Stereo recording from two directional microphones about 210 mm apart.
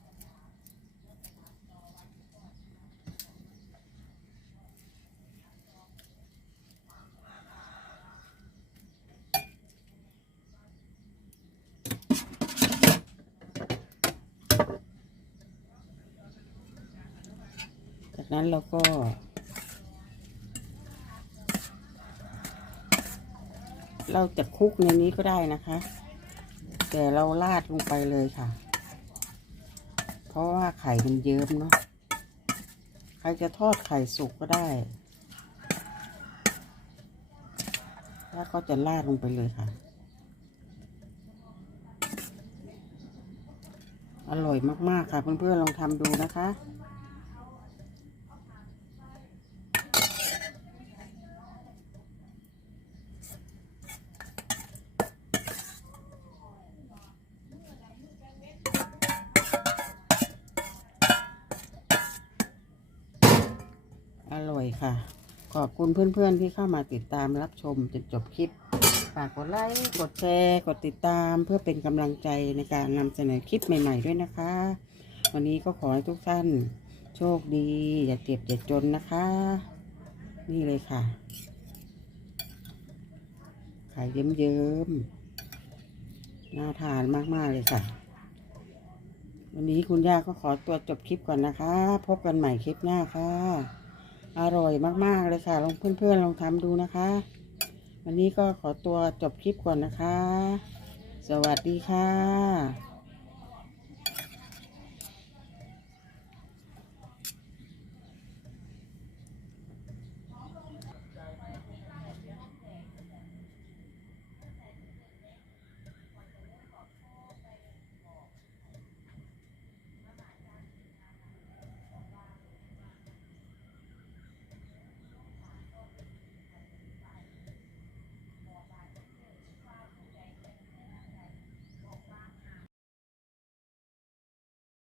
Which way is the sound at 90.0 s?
25° left (ahead or behind).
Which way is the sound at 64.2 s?
25° left (ahead or behind).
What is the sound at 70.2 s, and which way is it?
Speech, 25° left (ahead or behind).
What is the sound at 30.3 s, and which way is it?
Speech, 25° left (ahead or behind).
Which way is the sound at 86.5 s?
25° left (ahead or behind).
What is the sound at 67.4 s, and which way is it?
Speech, 20° left (ahead or behind).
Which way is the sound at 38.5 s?
25° left (ahead or behind).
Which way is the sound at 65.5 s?
20° left (ahead or behind).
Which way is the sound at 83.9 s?
30° left (ahead or behind).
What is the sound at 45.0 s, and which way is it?
Speech, 25° left (ahead or behind).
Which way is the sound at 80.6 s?
25° left (ahead or behind).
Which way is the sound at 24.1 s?
25° left (ahead or behind).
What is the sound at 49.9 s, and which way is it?
Cutlery, 25° left (ahead or behind).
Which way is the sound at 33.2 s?
25° left (ahead or behind).